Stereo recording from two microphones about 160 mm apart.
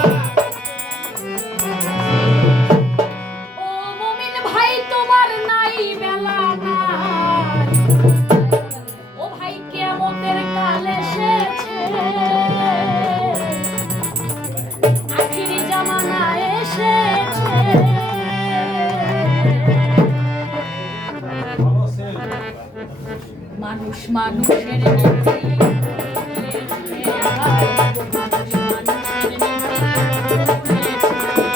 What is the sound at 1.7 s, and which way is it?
Music, centre (ahead or behind).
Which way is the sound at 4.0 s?
5° left (ahead or behind).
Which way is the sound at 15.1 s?
5° right (ahead or behind).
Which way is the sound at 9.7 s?
5° right (ahead or behind).